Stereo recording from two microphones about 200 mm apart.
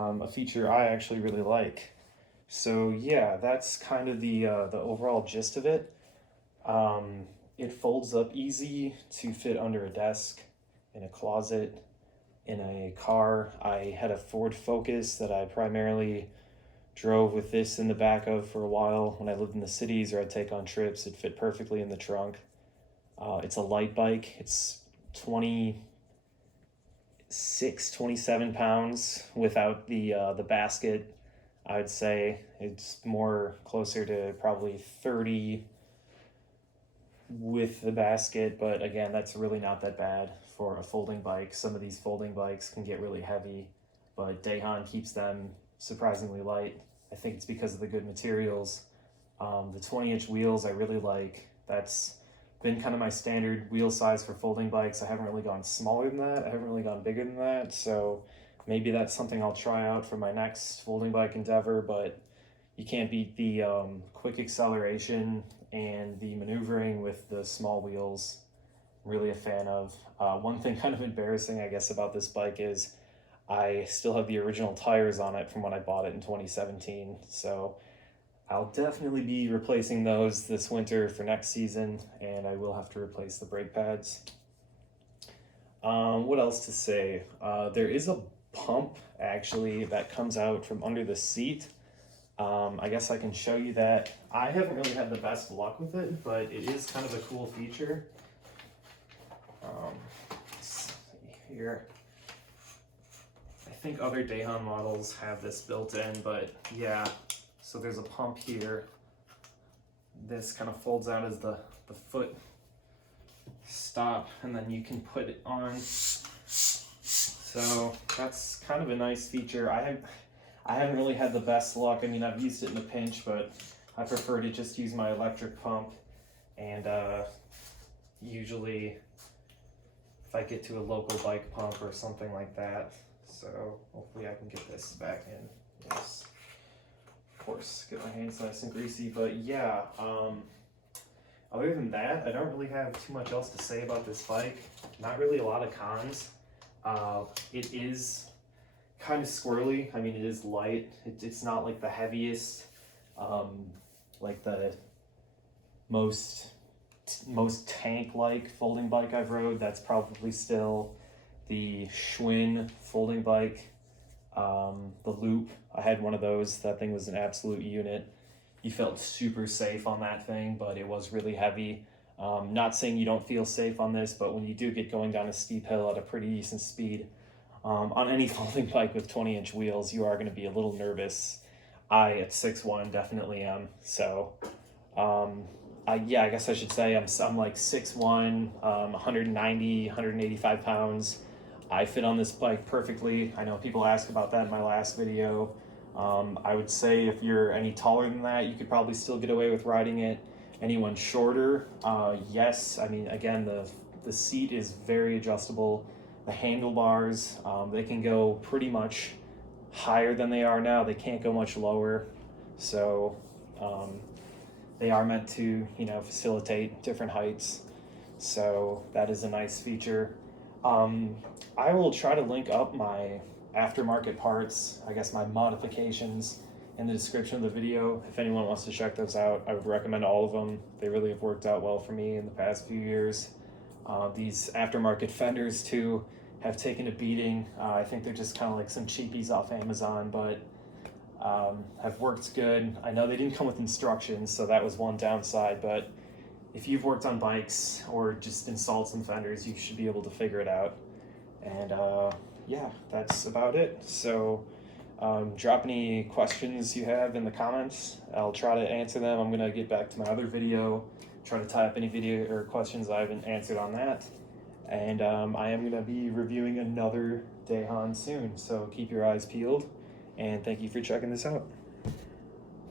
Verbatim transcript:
um, a feature I actually really like. So yeah, that's kind of the, uh, the overall gist of it. Um, it folds up easy to fit under a desk, in a closet, in a car. I had a Ford Focus that I primarily drove with this in the back of for a while when I lived in the cities or I'd take on trips. It fit perfectly in the trunk. Uh, it's a light bike. It's twenty-six, twenty-seven pounds without the uh, the basket. I'd say it's more closer to probably thirty with the basket, but again, that's really not that bad for a folding bike. Some of these folding bikes can get really heavy, but Daihan keeps them surprisingly light. I think it's because of the good materials. Um, the twenty inch wheels I really like. That's been kind of my standard wheel size for folding bikes. I haven't really gone smaller than that. I haven't really gone bigger than that. So maybe that's something I'll try out for my next folding bike endeavor, but you can't beat the um, quick acceleration and the maneuvering with the small wheels. Really a fan of. Uh, one thing kind of embarrassing, I guess, about this bike is I still have the original tires on it from when I bought it in twenty seventeen. So I'll definitely be replacing those this winter for next season, and I will have to replace the brake pads. Um, what else to say? Uh, there is a pump actually that comes out from under the seat. Um, I guess I can show you that. I haven't really had the best luck with it, but it is kind of a cool feature. Um, let's see here. I think other Daihan models have this built in, but yeah. So there's a pump here. This kind of folds out as the, the foot stop, and then you can put it on. So that's kind of a nice feature. I have, I haven't really had the best luck. I mean, I've used it in a pinch, but I prefer to just use my electric pump. And uh, usually if I get to a local bike pump or something like that. So hopefully I can get this back in. Yes. Of course, get my hands nice and greasy, but yeah, um, other than that, I don't really have too much else to say about this bike. Not really a lot of cons. Uh, it is kind of squirrely. I mean, it is light. It, it's not like the heaviest, um, like the most most tank-like folding bike I've rode. That's probably still the Schwinn folding bike. Um, the Loop, I had one of those. That thing was an absolute unit. You felt super safe on that thing, but it was really heavy. Um, not saying you don't feel safe on this, but when you do get going down a steep hill at a pretty decent speed, um, on any folding bike with twenty inch wheels, you are going to be a little nervous. I, at six one, definitely am. So, um, I, yeah, I guess I should say I'm, I'm like six one, um, one ninety, one eighty-five pounds. I fit on this bike perfectly. I know people ask about that in my last video. Um, I would say if you're any taller than that, you could probably still get away with riding it. Anyone shorter, uh, yes. I mean, again, the, the seat is very adjustable. The handlebars, um, they can go pretty much higher than they are now. They can't go much lower. So um, they are meant to, you know, facilitate different heights. So that is a nice feature. Um, I will try to link up my aftermarket parts, I guess my modifications, in the description of the video. If anyone wants to check those out, I would recommend all of them. They really have worked out well for me in the past few years. Uh, these aftermarket fenders too have taken a beating. Uh, I think they're just kind of like some cheapies off Amazon, but um, have worked good. I know they didn't come with instructions, so that was one downside, but if you've worked on bikes or just installed some fenders, you should be able to figure it out. And uh, yeah, that's about it. So um, drop any questions you have in the comments. I'll try to answer them. I'm gonna get back to my other video, try to tie up any video or questions I haven't answered on that. And um, I am gonna be reviewing another Daihan soon. So keep your eyes peeled, and thank you for checking this out.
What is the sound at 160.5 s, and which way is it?
Speech, 10° right (ahead or behind).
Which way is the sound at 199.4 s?
5° right (ahead or behind).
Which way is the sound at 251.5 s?
20° right (ahead or behind).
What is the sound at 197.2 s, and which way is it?
Speech, 20° right (ahead or behind).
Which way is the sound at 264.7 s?
Centre (ahead or behind).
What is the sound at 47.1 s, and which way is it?
Speech, 15° right (ahead or behind).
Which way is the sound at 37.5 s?
10° right (ahead or behind).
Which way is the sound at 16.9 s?
Centre (ahead or behind).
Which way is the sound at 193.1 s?
20° right (ahead or behind).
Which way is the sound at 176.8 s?
10° right (ahead or behind).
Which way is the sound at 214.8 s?
15° right (ahead or behind).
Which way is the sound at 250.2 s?
5° right (ahead or behind).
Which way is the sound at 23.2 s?
Centre (ahead or behind).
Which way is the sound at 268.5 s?
Centre (ahead or behind).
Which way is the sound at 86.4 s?
10° right (ahead or behind).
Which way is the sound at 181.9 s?
10° right (ahead or behind).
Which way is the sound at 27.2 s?
Centre (ahead or behind).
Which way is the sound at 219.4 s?
15° right (ahead or behind).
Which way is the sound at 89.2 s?
10° right (ahead or behind).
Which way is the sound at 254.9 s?
5° right (ahead or behind).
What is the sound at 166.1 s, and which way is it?
Speech, 5° right (ahead or behind).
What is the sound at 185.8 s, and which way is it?
Speech, centre (ahead or behind).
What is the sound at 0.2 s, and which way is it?
Speech, 20° right (ahead or behind).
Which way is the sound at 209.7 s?
5° right (ahead or behind).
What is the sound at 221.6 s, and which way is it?
Speech, 5° right (ahead or behind).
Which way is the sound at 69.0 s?
20° right (ahead or behind).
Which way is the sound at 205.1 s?
15° right (ahead or behind).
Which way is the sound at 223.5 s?
20° right (ahead or behind).